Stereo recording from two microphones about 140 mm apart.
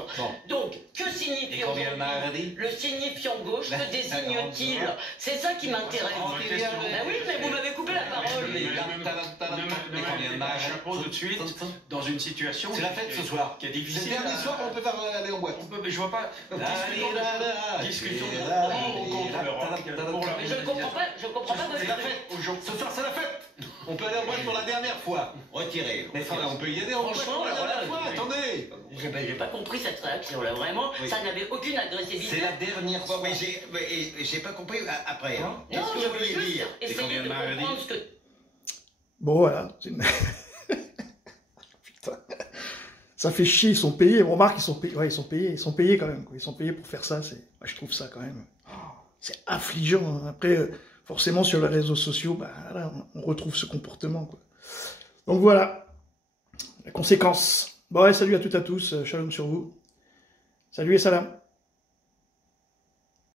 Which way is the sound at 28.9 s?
Centre (ahead or behind).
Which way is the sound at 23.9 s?
Centre (ahead or behind).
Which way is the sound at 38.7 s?
15° left (ahead or behind).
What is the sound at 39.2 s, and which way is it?
Speech, 15° left (ahead or behind).